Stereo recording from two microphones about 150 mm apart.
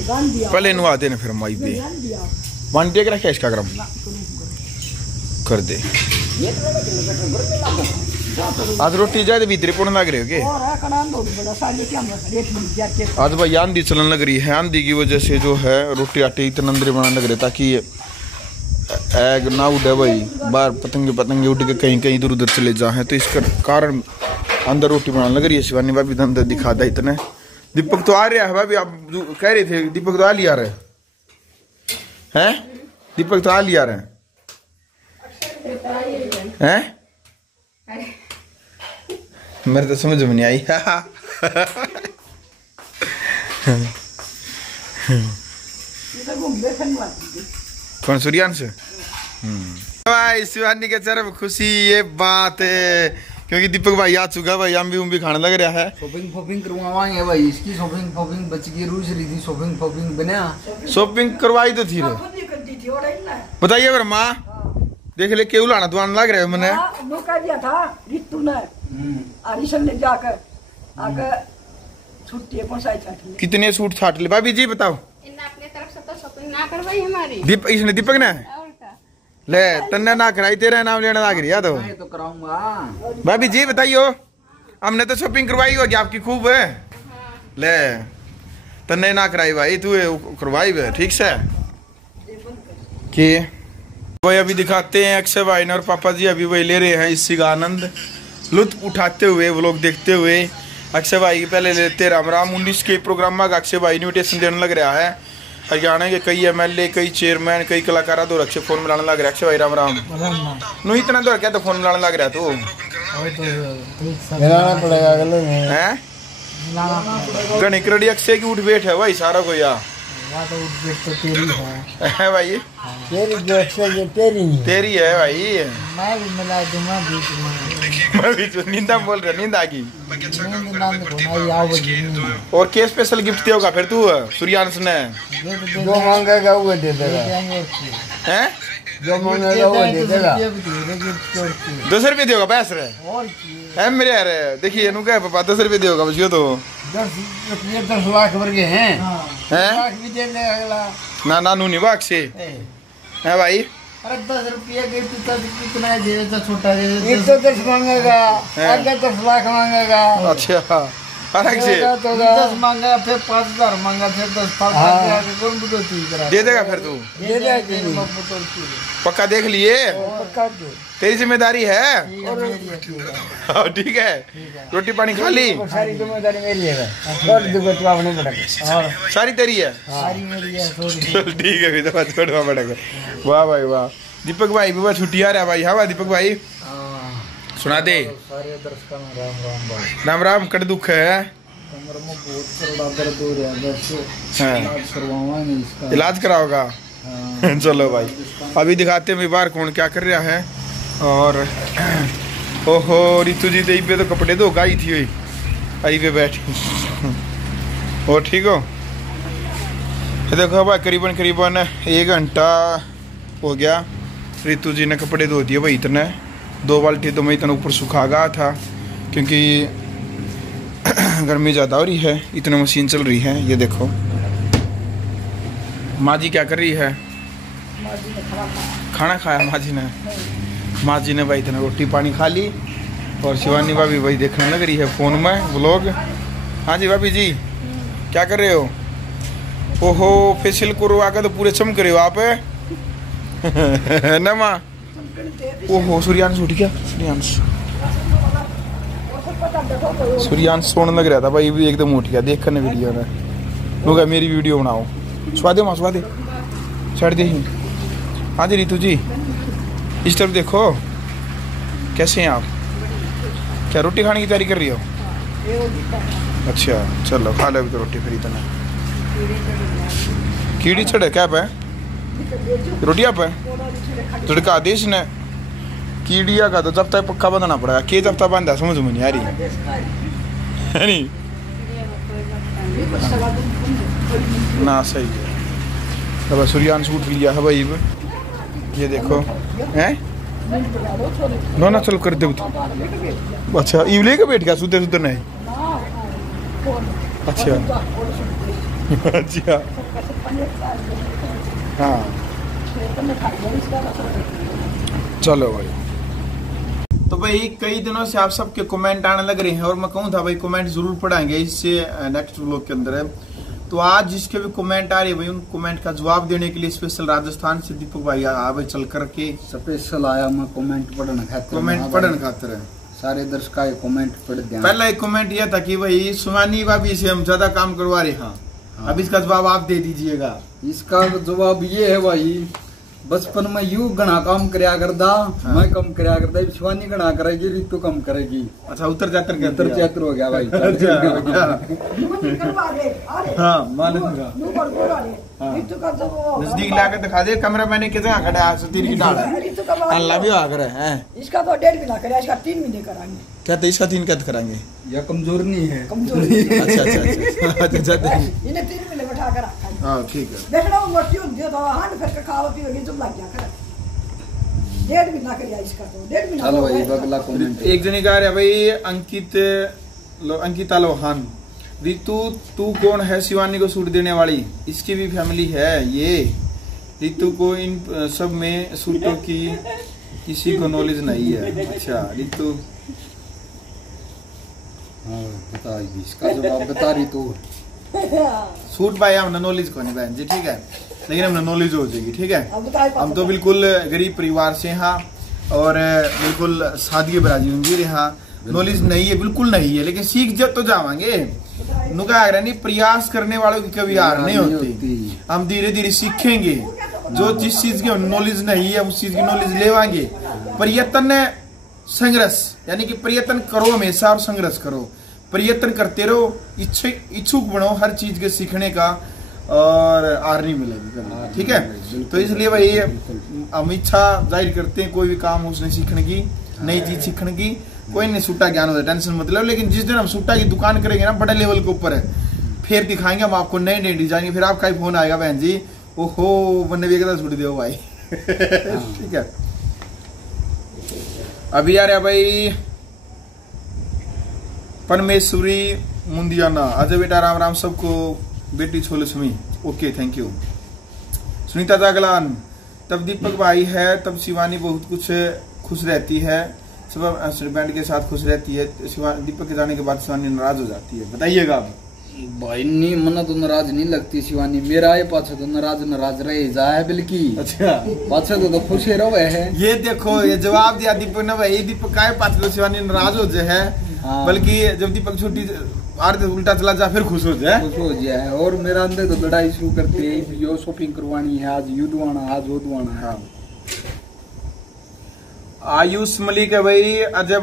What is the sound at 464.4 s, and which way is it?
A man's voice, centre (ahead or behind).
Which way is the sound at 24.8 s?
35° left (ahead or behind).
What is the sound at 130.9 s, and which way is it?
Speech, 15° right (ahead or behind).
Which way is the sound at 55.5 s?
50° left (ahead or behind).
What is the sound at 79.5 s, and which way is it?
Speech, 5° left (ahead or behind).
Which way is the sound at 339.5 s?
10° left (ahead or behind).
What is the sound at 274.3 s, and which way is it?
Speech, 5° left (ahead or behind).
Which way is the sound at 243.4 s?
10° left (ahead or behind).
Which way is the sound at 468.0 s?
5° left (ahead or behind).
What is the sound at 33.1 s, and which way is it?
Speech, 35° left (ahead or behind).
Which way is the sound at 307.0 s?
5° right (ahead or behind).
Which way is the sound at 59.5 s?
25° left (ahead or behind).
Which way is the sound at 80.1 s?
25° left (ahead or behind).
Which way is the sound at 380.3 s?
10° right (ahead or behind).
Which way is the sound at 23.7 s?
5° left (ahead or behind).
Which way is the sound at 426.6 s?
10° right (ahead or behind).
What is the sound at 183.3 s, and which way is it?
Speech, 30° right (ahead or behind).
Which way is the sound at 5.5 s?
5° left (ahead or behind).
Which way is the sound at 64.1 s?
5° left (ahead or behind).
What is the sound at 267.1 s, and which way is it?
Speech, 20° right (ahead or behind).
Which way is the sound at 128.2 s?
5° left (ahead or behind).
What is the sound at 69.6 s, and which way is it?
Speech, 35° left (ahead or behind).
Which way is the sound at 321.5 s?
10° right (ahead or behind).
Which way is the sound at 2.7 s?
30° left (ahead or behind).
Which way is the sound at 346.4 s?
5° left (ahead or behind).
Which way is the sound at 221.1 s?
5° right (ahead or behind).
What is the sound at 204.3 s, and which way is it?
Speech, 15° left (ahead or behind).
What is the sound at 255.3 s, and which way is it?
A man's voice, 25° left (ahead or behind).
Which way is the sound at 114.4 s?
35° left (ahead or behind).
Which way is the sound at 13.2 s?
25° left (ahead or behind).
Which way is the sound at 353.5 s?
45° left (ahead or behind).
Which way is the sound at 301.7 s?
10° right (ahead or behind).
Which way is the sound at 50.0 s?
5° left (ahead or behind).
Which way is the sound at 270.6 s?
10° left (ahead or behind).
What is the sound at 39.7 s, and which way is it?
Speech, 30° right (ahead or behind).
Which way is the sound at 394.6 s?
5° right (ahead or behind).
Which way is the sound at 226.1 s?
5° right (ahead or behind).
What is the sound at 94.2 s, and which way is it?
Speech, centre (ahead or behind).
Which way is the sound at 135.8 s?
20° left (ahead or behind).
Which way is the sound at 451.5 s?
10° right (ahead or behind).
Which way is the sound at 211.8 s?
20° left (ahead or behind).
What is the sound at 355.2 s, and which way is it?
Speech, 70° left (ahead or behind).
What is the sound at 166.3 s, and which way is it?
A man's voice, centre (ahead or behind).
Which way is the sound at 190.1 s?
Centre (ahead or behind).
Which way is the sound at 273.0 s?
Centre (ahead or behind).